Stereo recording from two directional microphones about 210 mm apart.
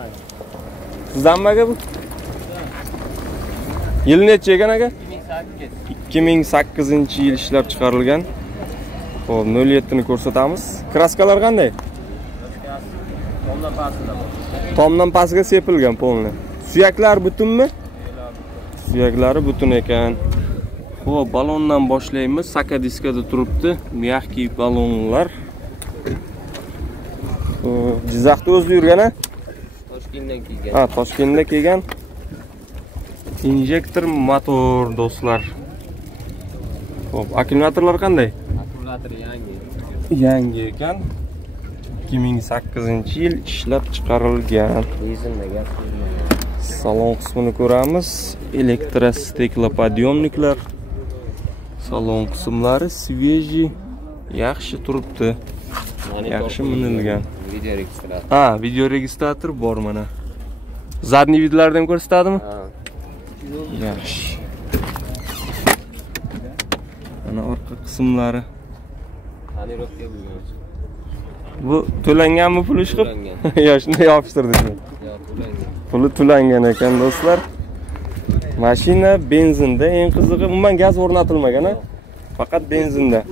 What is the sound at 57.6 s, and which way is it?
Speech, 45° right (ahead or behind).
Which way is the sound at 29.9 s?
55° left (ahead or behind).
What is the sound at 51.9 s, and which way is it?
Speech, 5° left (ahead or behind).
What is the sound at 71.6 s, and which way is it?
Speech, 15° right (ahead or behind).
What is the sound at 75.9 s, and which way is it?
Speech, 10° right (ahead or behind).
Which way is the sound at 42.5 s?
Centre (ahead or behind).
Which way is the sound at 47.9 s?
Centre (ahead or behind).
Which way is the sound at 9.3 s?
5° right (ahead or behind).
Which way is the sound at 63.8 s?
Centre (ahead or behind).